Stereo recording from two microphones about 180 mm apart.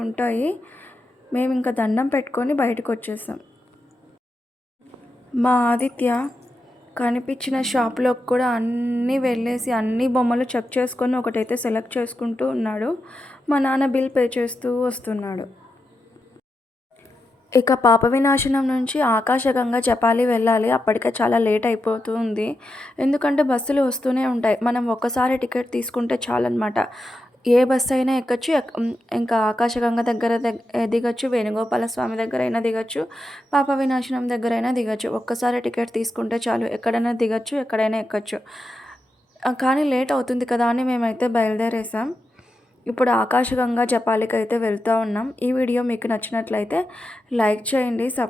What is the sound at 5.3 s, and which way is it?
A woman's voice, 5° left (ahead or behind).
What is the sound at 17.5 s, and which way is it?
A woman's voice, 15° left (ahead or behind).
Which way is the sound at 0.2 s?
10° left (ahead or behind).